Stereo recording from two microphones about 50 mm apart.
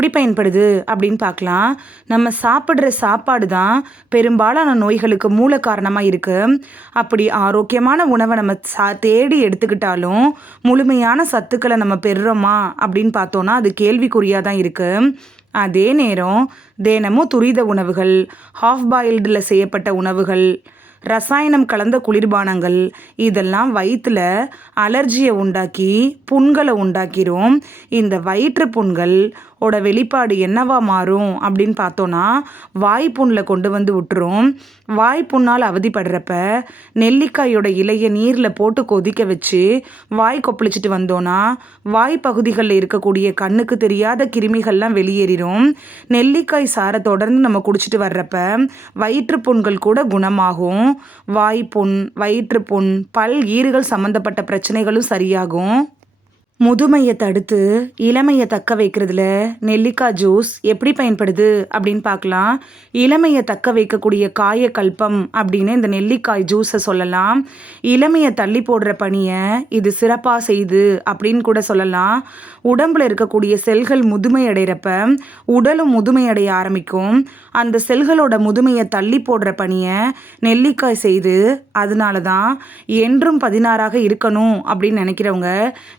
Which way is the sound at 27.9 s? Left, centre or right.
Right.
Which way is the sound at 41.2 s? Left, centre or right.
Right.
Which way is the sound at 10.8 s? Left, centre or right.
Right.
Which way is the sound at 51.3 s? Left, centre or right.
Right.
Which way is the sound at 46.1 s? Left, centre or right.
Right.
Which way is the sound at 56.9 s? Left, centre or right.
Right.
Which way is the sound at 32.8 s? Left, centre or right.
Right.